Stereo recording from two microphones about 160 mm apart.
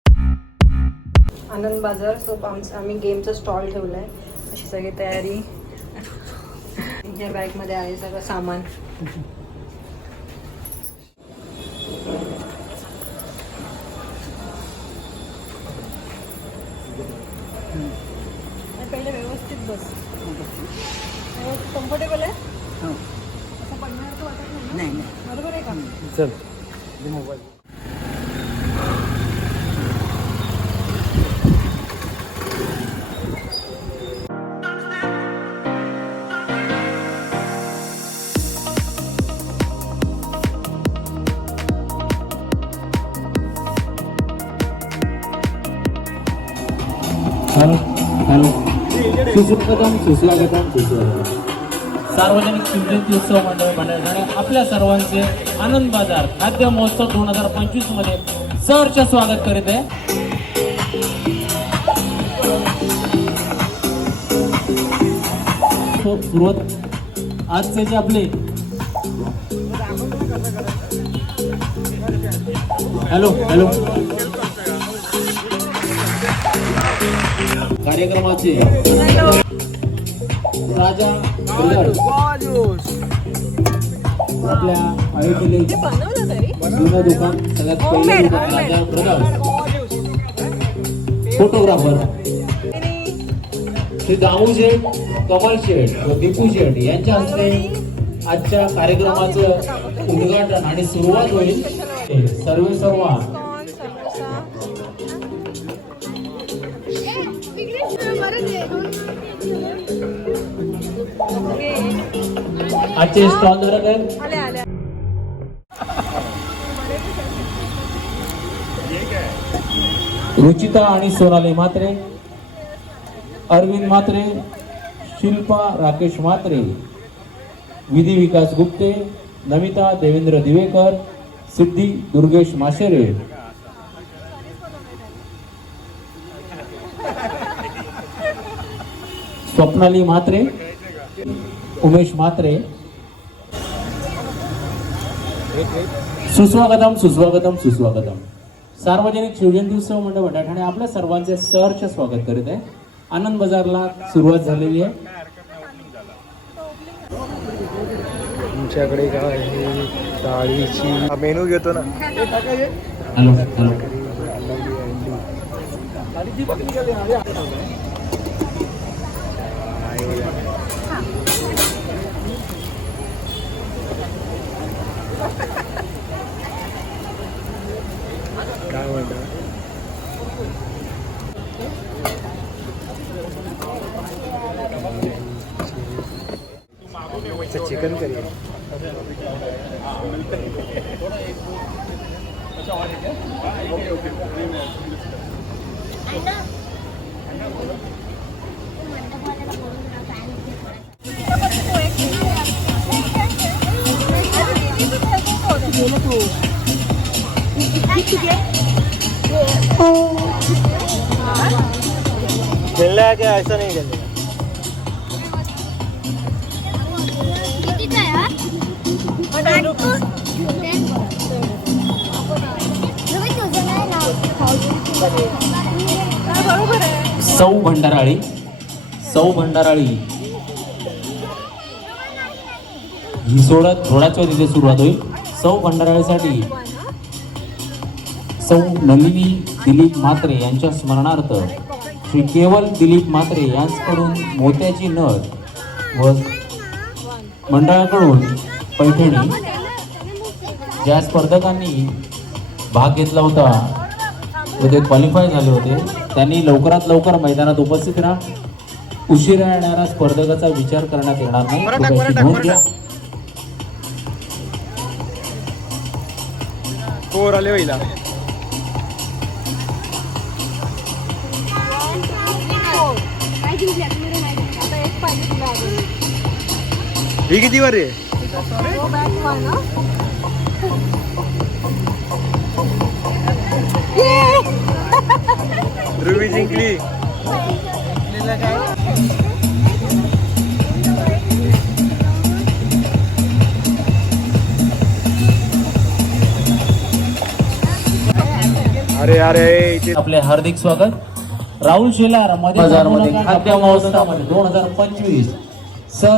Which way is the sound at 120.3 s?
40° right (ahead or behind).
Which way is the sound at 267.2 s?
30° left (ahead or behind).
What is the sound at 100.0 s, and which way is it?
Speech, 65° left (ahead or behind).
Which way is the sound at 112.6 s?
60° left (ahead or behind).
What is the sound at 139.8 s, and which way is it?
Speech, 40° right (ahead or behind).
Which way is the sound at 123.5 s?
40° right (ahead or behind).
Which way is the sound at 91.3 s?
60° left (ahead or behind).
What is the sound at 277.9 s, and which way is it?
Music, 65° left (ahead or behind).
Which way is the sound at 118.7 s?
40° right (ahead or behind).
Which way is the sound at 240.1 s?
45° left (ahead or behind).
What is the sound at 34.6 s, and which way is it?
Music, centre (ahead or behind).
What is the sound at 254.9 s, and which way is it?
A man's voice, 40° left (ahead or behind).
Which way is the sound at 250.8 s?
50° left (ahead or behind).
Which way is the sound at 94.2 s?
65° left (ahead or behind).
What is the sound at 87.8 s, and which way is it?
Speech, 25° left (ahead or behind).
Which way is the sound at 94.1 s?
65° left (ahead or behind).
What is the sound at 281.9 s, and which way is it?
Music, 65° left (ahead or behind).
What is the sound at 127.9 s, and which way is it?
Speech, 40° right (ahead or behind).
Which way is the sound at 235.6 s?
40° left (ahead or behind).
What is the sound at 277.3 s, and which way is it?
Speech, 20° left (ahead or behind).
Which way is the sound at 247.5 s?
40° left (ahead or behind).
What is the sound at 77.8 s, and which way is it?
Speech, 60° left (ahead or behind).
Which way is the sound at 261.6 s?
30° left (ahead or behind).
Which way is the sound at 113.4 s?
65° left (ahead or behind).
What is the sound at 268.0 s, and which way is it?
Music, 60° left (ahead or behind).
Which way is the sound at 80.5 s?
65° left (ahead or behind).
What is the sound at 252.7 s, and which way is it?
A man's voice, 45° left (ahead or behind).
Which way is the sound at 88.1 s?
15° left (ahead or behind).